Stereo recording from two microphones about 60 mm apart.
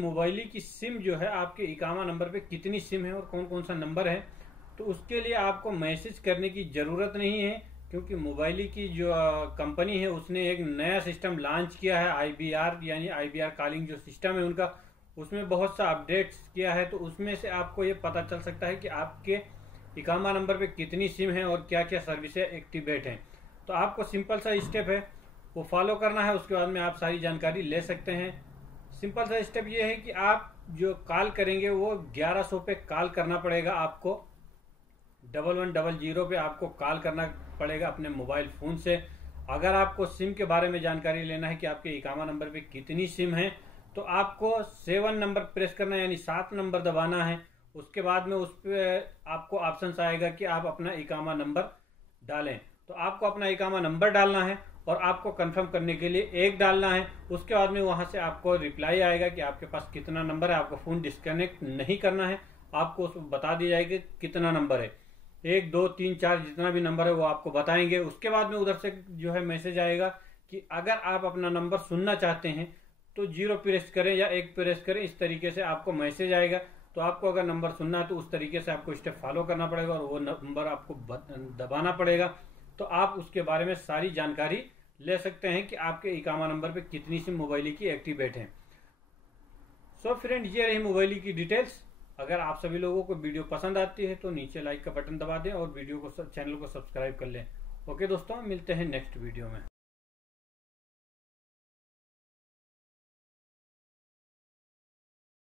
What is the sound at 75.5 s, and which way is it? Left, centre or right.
Speech, right.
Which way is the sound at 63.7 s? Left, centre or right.
Left.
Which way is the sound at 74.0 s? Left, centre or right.
Left.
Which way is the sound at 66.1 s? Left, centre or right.
Left.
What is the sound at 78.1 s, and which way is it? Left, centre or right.
Speech, left.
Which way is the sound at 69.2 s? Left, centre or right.
Left.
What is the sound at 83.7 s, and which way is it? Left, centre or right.
A man's voice, left.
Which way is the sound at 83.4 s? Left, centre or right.
Centre.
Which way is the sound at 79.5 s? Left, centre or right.
Right.